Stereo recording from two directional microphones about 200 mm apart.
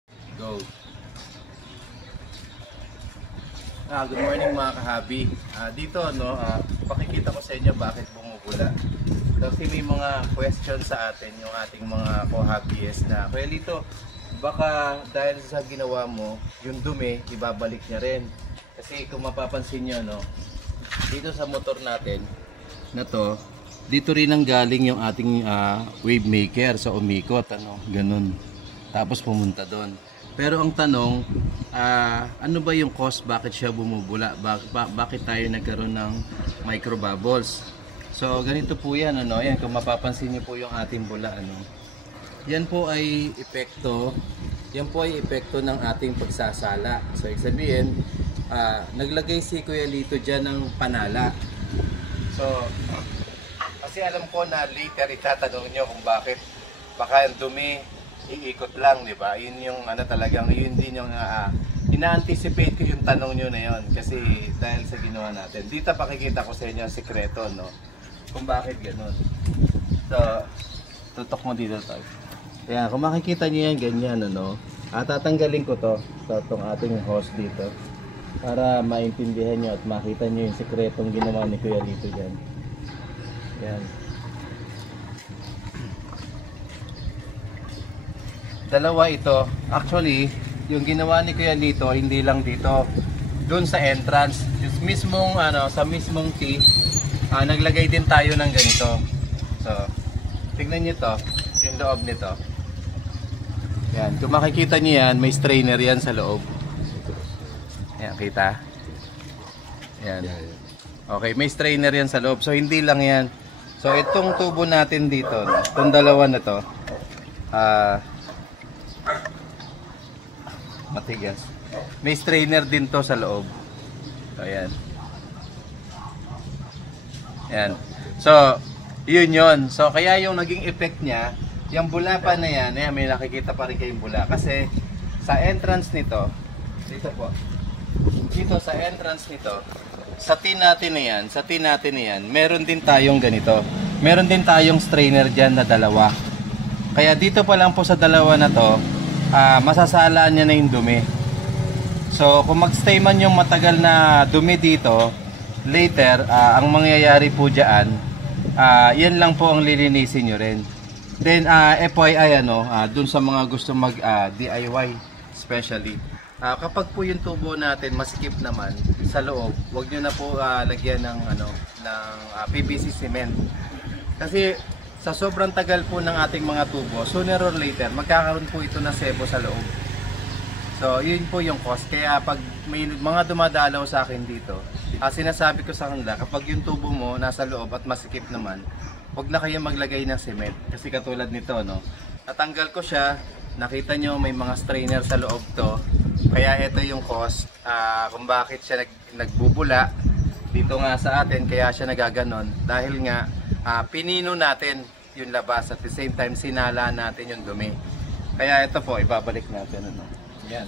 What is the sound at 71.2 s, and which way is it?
Speech, centre (ahead or behind).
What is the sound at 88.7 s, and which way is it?
Speech, 10° left (ahead or behind).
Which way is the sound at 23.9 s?
40° right (ahead or behind).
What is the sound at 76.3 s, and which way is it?
Speech, 10° right (ahead or behind).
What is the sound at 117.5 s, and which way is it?
A man's voice, 15° left (ahead or behind).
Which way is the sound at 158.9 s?
40° right (ahead or behind).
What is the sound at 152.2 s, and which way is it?
A man's voice, 40° right (ahead or behind).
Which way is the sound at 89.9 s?
20° left (ahead or behind).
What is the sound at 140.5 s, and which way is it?
A man's voice, 40° right (ahead or behind).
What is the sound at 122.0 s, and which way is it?
A man's voice, 15° left (ahead or behind).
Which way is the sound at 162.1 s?
35° right (ahead or behind).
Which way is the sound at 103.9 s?
20° left (ahead or behind).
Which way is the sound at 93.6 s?
Centre (ahead or behind).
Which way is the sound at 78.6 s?
15° right (ahead or behind).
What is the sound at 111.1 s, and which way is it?
Speech, 5° left (ahead or behind).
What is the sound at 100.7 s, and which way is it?
Speech, centre (ahead or behind).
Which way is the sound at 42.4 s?
45° right (ahead or behind).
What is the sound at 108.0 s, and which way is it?
Speech, 10° left (ahead or behind).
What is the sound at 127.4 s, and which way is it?
A man's voice, 5° right (ahead or behind).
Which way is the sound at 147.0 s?
45° right (ahead or behind).